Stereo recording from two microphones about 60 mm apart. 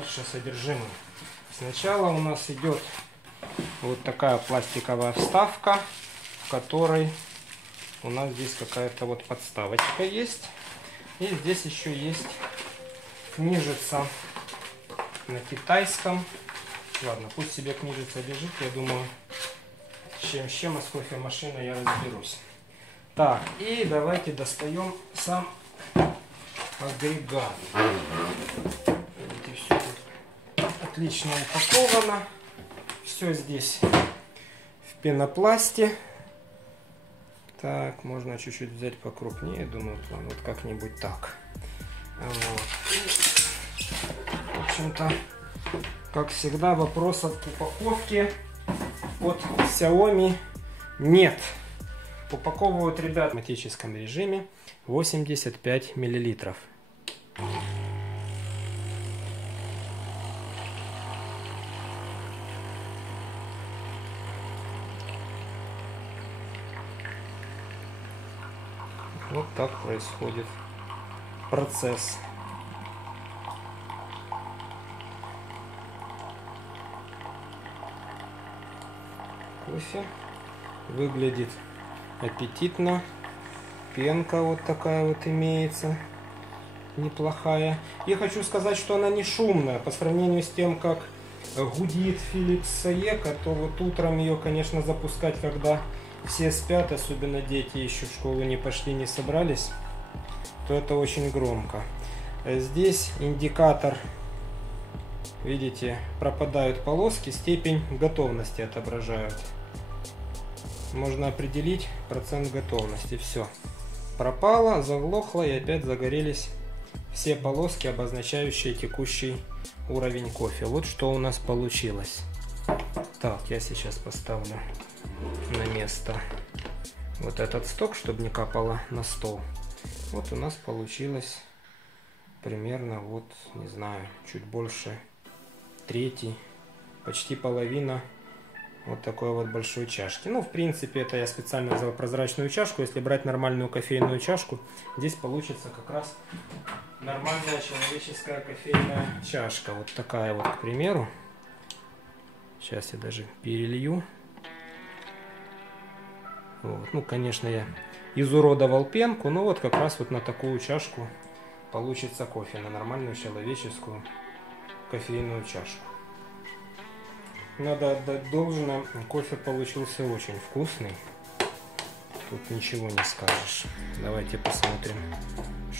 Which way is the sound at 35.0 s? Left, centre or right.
Right.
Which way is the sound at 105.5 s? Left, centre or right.
Centre.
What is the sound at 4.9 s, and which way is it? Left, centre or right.
Speech, right.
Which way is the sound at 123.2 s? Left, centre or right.
Right.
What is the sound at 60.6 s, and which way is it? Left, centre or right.
Vehicle, centre.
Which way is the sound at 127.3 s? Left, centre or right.
Right.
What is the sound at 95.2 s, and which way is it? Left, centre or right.
Speech, centre.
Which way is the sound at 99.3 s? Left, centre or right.
Right.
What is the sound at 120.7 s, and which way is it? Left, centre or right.
Speech, right.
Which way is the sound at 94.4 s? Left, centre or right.
Right.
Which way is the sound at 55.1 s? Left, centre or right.
Right.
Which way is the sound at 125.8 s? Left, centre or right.
Right.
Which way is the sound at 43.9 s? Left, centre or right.
Centre.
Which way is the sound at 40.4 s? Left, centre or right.
Right.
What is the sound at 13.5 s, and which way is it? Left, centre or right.
Speech, centre.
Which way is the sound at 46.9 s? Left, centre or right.
Right.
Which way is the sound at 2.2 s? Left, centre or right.
Right.